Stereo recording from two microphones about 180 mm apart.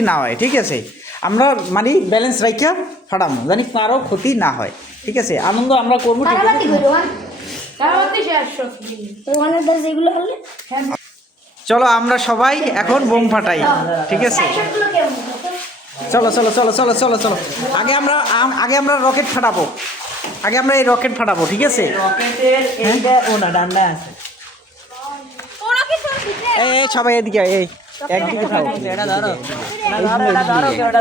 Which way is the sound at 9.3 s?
25° left (ahead or behind).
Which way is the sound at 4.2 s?
15° left (ahead or behind).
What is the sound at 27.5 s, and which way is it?
Speech, 15° right (ahead or behind).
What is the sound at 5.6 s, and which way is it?
A woman's voice, 30° left (ahead or behind).